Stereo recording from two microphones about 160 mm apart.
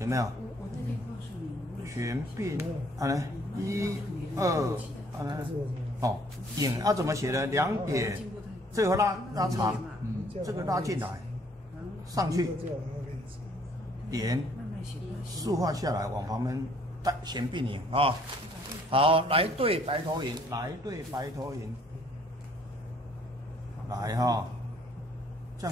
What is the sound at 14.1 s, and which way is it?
A man's voice, 25° right (ahead or behind).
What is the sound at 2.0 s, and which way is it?
Speech, 20° right (ahead or behind).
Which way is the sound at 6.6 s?
20° right (ahead or behind).